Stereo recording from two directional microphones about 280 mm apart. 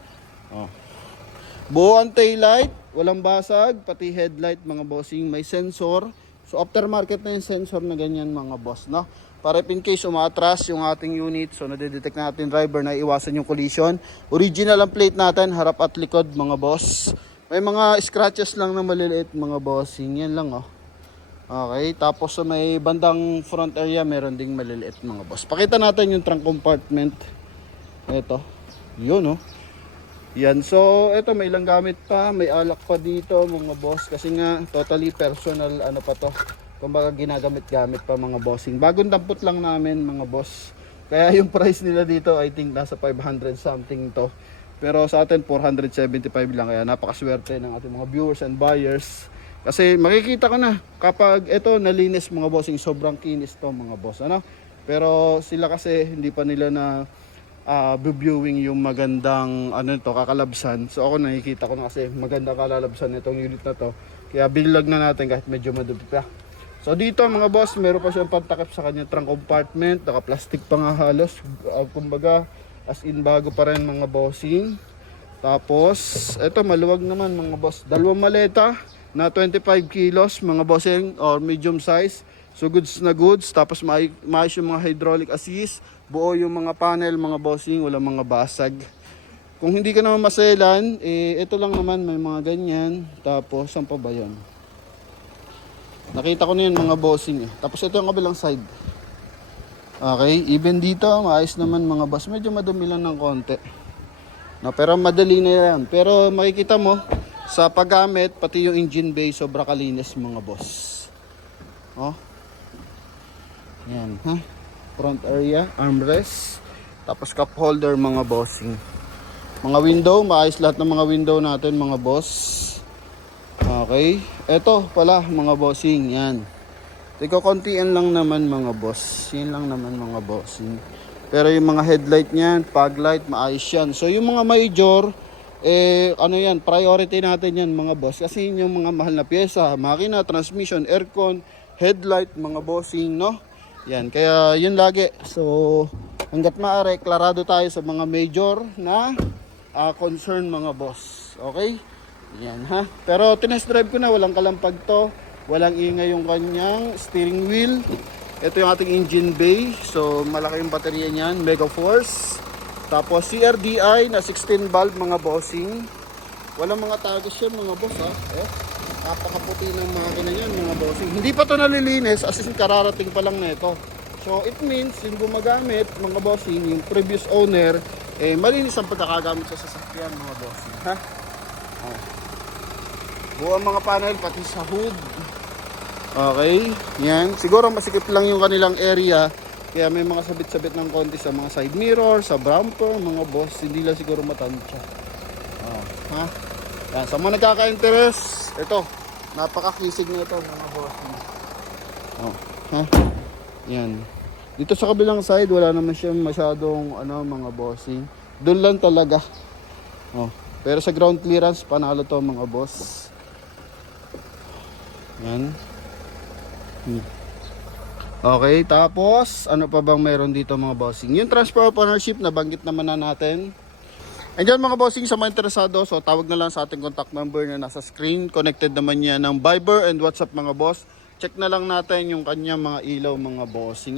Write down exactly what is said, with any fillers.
Oh. Buo ang taillight, walang basag, pati headlight mga bossing, may sensor. So aftermarket na yung sensor na ganyan mga boss, no? Para in case umatras yung ating unit, so nadidetect natin driver na iwasan yung collision. Original ang plate natin, harap at likod mga boss. May mga scratches lang na maliliit mga bossing, yan lang oh. Okay, tapos sa may bandang front area meron ding maliliit mga boss. Pakita natin yung trunk compartment. Ito, yun oh. Yan, so ito may ilang gamit pa, may alak pa dito mga boss. Kasi nga totally personal ano pa to. Kumbaga ginagamit-gamit pa mga bossing. Bagong dampot lang namin mga boss. Kaya yung price nila dito I think nasa five hundred something to. Pero sa atin four hundred seventy-five lang. Kaya napakaswerte ng ating mga viewers and buyers. Kasi makikita ko na kapag ito nalinis mga bossing, sobrang kinis to mga boss, ano? Pero sila kasi hindi pa nila na uh, viewing yung magandang ano to, kakalabsan. So ako nakikita ko na kasi maganda kalalabsan itong unit na to. Kaya bilag na natin kahit medyo madupit pa. So dito mga boss, meron pa siyang pantakip sa kanya trunk compartment, naka-plastic pa nga halos. Uh, kumbaga as in bago pa rin mga bossing. Tapos ito maluwag naman mga boss, dalawang maleta na twenty-five kilos mga bossing or medium size. So goods na goods. Tapos maayos yung mga hydraulic assist. Buo yung mga panel mga bossing, wala mga basag. Kung hindi ka naman maselan, eh ito lang naman may mga ganyan. Tapos saan pa ba yun? Nakita ko na yun mga bossing eh. Tapos ito yung kabilang side. Okay, even dito maayos naman mga boss. Medyo madumi lang ng konti. No, pero madali na yan. Pero makikita mo sa paggamit, pati yung engine bay, sobra kalinis mga boss. Oh. Yan, ha? Front area, armrest, tapos cup holder mga bossing. Mga window, maayos lahat ng mga window natin mga boss. Okay. Ito pala mga bossing, yan. Tiko kontian lang naman mga boss. Yan lang naman mga bossing. Pero yung mga headlight niyan, fog light, maayos yan. So yung mga major, eh ano yan, priority natin yan mga boss. Kasi yung mga mahal na pyesa, makina, transmission, aircon, headlight mga bossing, no? Yan, kaya yun lagi. So hanggat maaari, klarado tayo sa mga major na uh, concern mga boss. Okay? Yan ha. Pero tinest drive ko na, walang kalampag to, walang ingay yung kanyang steering wheel. Ito yung ating engine bay. So malaki yung baterya niyan, Mega Force. Tapos C R D I na sixteen valve mga bossing. Walang mga tagos yan mga boss ha. Eh, napakaputi ng makina yan mga bossing. Hindi pa to nalilinis as in kararating pa lang nito. So it means yung gumagamit mga bossing, yung previous owner, eh malinis ang pagkakagamit sa sasakyan mga bossing ha. Oh. Buo ang mga panel pati sa hood. Okay, yan. Siguro masikip lang yung kanilang area. Kaya may mga sabit-sabit ng konti sa mga side mirror, sa bumper, mga boss. Hindi lang siguro matansya. Oh, ha? Yan. Sa mga nagkaka-interest, ito. Napaka-kisig na ito, mga boss. Oh, ha? Yan. Dito sa kabilang side, wala naman siya masyadong, ano, mga bossing. Doon lang talaga. Oh. Pero sa ground clearance, panalo to, mga boss. Yan. Hmm. Okay, tapos ano pa bang meron dito mga bossing? Yung transfer of ownership, nabanggit naman na natin. And dyan mga bossing, sa mga interesado, so tawag na lang sa ating contact number na nasa screen. Connected naman yan ng Viber and WhatsApp mga boss. Check na lang natin yung kanyang mga ilaw mga bossing.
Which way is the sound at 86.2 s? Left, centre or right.
Centre.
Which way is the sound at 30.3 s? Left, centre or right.
Left.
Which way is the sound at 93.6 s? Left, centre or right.
Left.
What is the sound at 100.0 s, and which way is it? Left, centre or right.
Speech, left.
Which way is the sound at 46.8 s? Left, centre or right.
Left.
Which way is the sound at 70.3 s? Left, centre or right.
Left.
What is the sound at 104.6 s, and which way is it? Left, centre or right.
A man's voice, centre.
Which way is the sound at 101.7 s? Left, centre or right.
Left.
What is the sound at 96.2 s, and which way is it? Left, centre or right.
Speech, left.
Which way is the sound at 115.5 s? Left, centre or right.
Left.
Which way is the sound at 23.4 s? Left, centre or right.
Left.